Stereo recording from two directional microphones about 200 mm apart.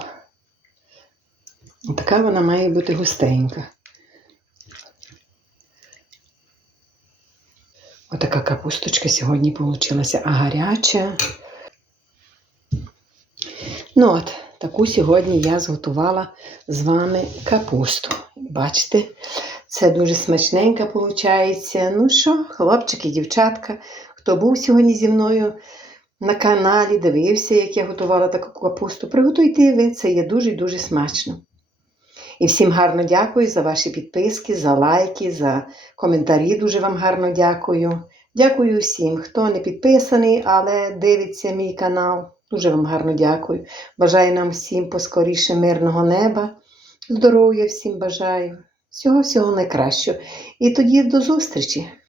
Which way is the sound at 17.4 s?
25° right (ahead or behind).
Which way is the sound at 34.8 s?
20° right (ahead or behind).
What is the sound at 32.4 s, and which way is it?
A woman's voice, 20° right (ahead or behind).